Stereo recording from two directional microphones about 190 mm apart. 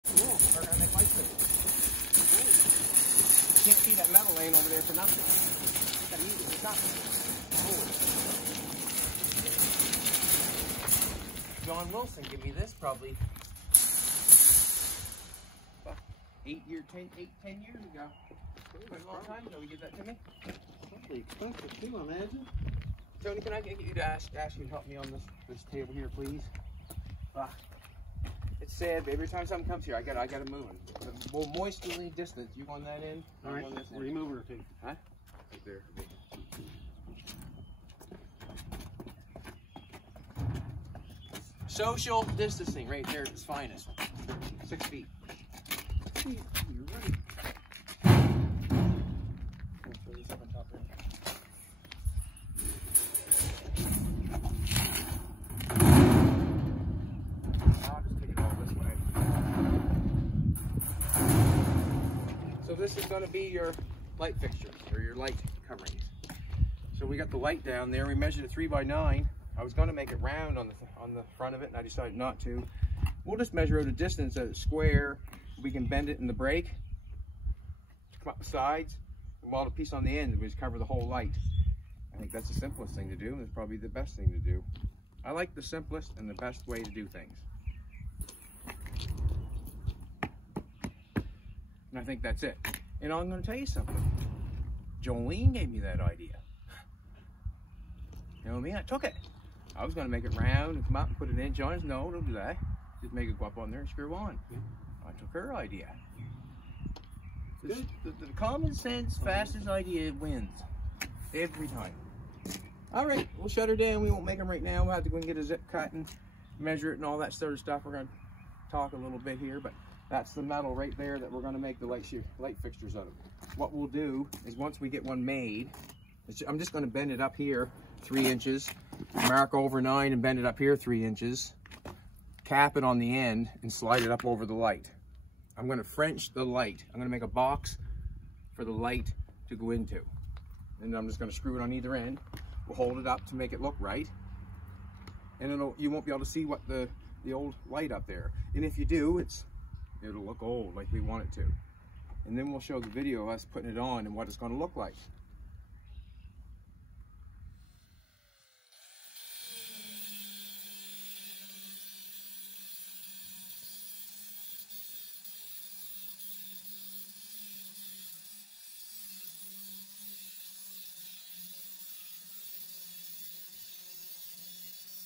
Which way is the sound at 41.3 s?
Centre (ahead or behind).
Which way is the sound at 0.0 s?
Centre (ahead or behind).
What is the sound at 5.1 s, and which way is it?
Speech, 15° left (ahead or behind).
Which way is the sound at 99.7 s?
5° right (ahead or behind).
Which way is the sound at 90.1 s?
10° right (ahead or behind).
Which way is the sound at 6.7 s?
Centre (ahead or behind).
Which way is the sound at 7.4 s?
Centre (ahead or behind).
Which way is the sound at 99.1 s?
30° left (ahead or behind).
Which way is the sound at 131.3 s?
10° right (ahead or behind).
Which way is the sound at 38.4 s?
10° right (ahead or behind).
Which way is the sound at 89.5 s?
Centre (ahead or behind).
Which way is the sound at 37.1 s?
10° right (ahead or behind).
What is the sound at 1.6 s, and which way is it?
Music, 15° left (ahead or behind).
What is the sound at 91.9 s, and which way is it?
Speech, 10° right (ahead or behind).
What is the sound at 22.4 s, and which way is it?
Speech, centre (ahead or behind).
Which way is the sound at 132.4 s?
10° right (ahead or behind).